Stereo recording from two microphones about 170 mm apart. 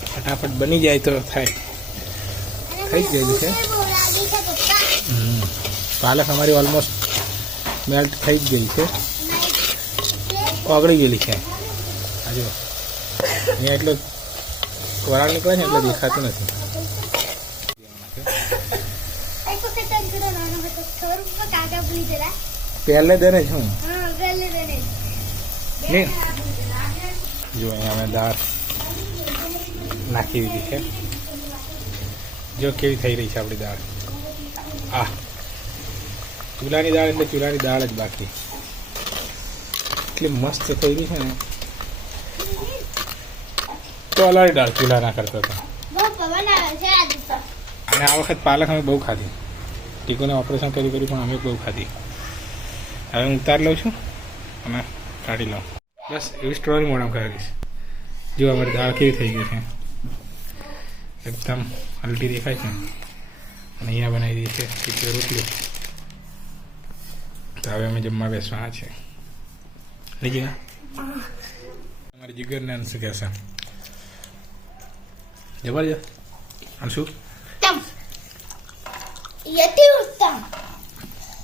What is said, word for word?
ફટાફટ બની જાય તો થાય. થઈ ગયેલું છે. હમ પાલક અમારી ઓલમોસ્ટ મેલ્ટ થઈ જ ગઈ છે, ઓગળી ગયેલી છે. હજુ અહીંયા એટલે વરાળ નીકળે છે એટલે દેખાતું નથી. પહેલે દરે છું જો અહીંયા અમે દાળ નાખી દીધી છે. જો કેવી થઈ રહી છે આપણી દાળ. આ ચૂલાની દાળ એટલે ચૂલાની દાળ જ બાકી. એટલી મસ્ત થઈ રહી છે ને. તો અલાળી દાળ ચૂલા ના કરતો હતો. અને આ વખત પાલક અમે બહુ ખાધી. ટીકોને ઓપરેશન કરી કરી પણ અમે બહુ ખાધી. હવે હું ઉતાર લઉં છું અને કાઢી લઉં. બસ એવી સ્ટ્રોની મોઢામાં કરીશ. જો અમારી દાળ કેવી થઈ ગઈ છે, એકદમ હલટી દેખાય છે. અને અહીંયા બનાવી દીધી છે ચીકી રોટલી. તો હવે અમે જમવા બેસવાના છે. નહીં જીગા અમારી જીગરને અંશુ કહેશે જબરજસ્ત. અંશુ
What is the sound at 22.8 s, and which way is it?
Speech, 20° right (ahead or behind).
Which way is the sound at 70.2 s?
Centre (ahead or behind).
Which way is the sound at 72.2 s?
5° right (ahead or behind).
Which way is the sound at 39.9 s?
20° right (ahead or behind).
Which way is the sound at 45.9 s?
50° right (ahead or behind).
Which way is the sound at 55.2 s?
Centre (ahead or behind).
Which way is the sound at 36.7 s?
5° right (ahead or behind).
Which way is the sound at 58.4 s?
5° right (ahead or behind).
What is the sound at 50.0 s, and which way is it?
Speech, 30° right (ahead or behind).